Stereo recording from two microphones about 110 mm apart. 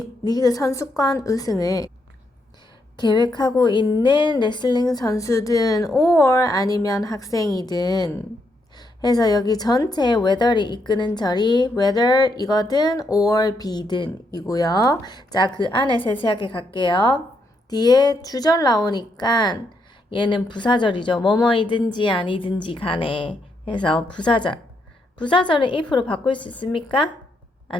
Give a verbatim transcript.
리그 선수권 우승을 계획하고 있는 레슬링 선수든 or 아니면 학생이든 해서 여기 전체 whether이 이끄는 절이 whether 이거든 or be든 이고요. 자, 그 안에 세세하게 갈게요. 뒤에 주절 나오니까 얘는 부사절이죠. 뭐뭐이든지 아니든지 간에 해서 부사절. 부사절을 if로 바꿀 수 있습니까?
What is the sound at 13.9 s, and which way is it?
A woman's voice, 40° left (ahead or behind).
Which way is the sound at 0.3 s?
35° left (ahead or behind).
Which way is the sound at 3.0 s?
40° left (ahead or behind).